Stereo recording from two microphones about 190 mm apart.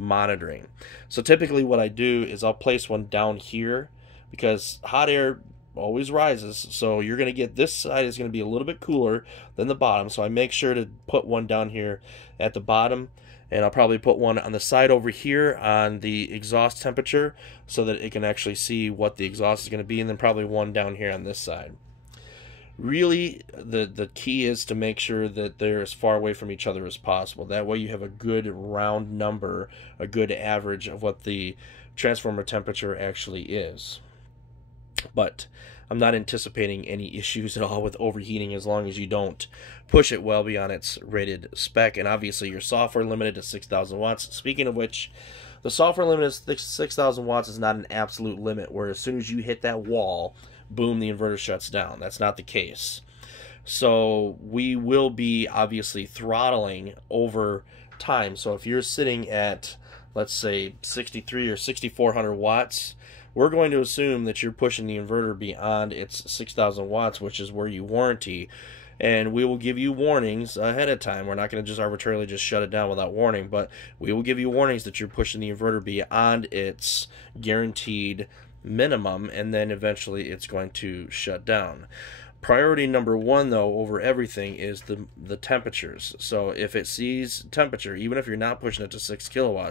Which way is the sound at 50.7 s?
35° left (ahead or behind).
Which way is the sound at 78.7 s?
55° left (ahead or behind).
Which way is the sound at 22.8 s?
45° left (ahead or behind).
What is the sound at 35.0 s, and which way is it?
Speech, 40° left (ahead or behind).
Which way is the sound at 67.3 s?
30° left (ahead or behind).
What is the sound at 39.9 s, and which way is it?
Speech, 55° left (ahead or behind).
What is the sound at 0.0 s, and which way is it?
Speech, 50° left (ahead or behind).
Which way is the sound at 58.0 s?
25° left (ahead or behind).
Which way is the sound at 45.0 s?
30° left (ahead or behind).